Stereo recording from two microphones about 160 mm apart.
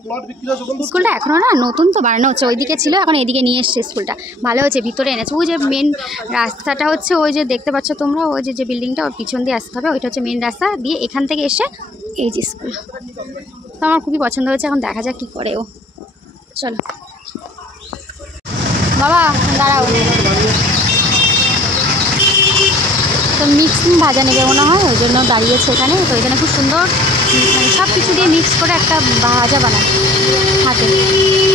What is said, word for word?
স্কুলটা এখনও না নতুন তো বানানো হচ্ছে, ওইদিকে ছিল এখন এদিকে নিয়ে এসছে স্কুলটা, ভালো হচ্ছে ভিতরে এনেছে। ওই যে মেন রাস্তাটা হচ্ছে ওই যে দেখতে পাচ্ছ তোমরা, ওই যে যে বিল্ডিংটা ওর পিছন দিয়ে আসতে হবে, ওইটা হচ্ছে মেন রাস্তা দিয়ে, এখান থেকে এসে এই যে স্কুল। তো আমার খুবই পছন্দ হয়েছে, এখন দেখা যাক কী করে ও। চলো বাবা দাঁড়াও, তো মিক্সিং ভাজা নেবে মনে হয়, ওই জন্য দাঁড়িয়েছে এখানে। তো এখানে খুব সুন্দর মানে সব কিছু দিয়ে মিক্স করে একটা ভাজা বানায় হাতে।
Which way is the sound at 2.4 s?
20° right (ahead or behind).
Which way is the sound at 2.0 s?
50° right (ahead or behind).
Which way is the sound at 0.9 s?
10° right (ahead or behind).